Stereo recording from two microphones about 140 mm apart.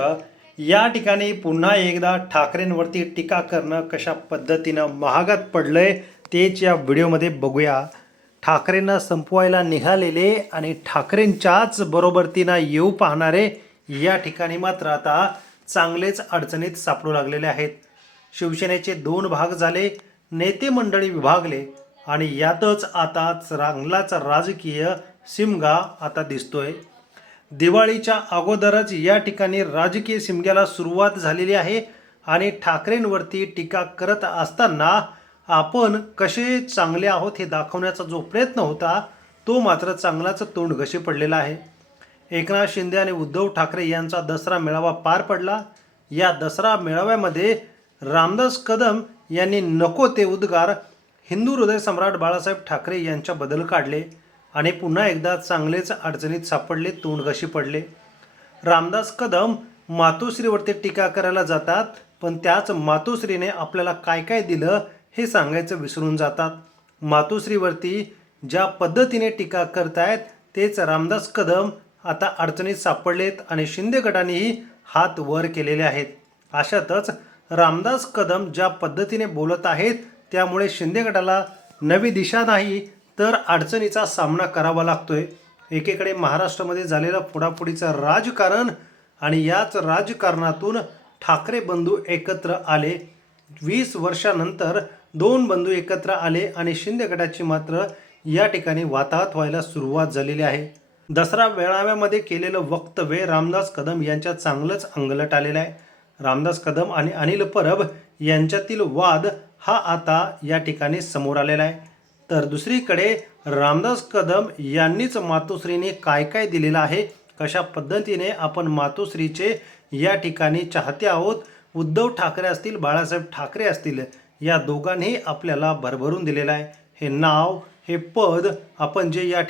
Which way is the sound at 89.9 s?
15° left (ahead or behind).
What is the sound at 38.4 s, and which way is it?
Speech, 15° left (ahead or behind).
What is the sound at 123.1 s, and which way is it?
Speech, 10° left (ahead or behind).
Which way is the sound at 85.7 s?
15° left (ahead or behind).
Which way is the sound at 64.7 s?
15° left (ahead or behind).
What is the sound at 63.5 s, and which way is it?
A man's voice, 15° left (ahead or behind).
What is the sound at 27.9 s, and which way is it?
Speech, centre (ahead or behind).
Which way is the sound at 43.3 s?
5° left (ahead or behind).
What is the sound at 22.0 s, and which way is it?
Speech, 15° left (ahead or behind).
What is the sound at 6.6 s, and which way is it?
Speech, 5° left (ahead or behind).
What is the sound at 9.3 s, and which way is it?
Speech, 20° left (ahead or behind).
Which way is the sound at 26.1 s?
5° left (ahead or behind).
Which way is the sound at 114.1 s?
5° left (ahead or behind).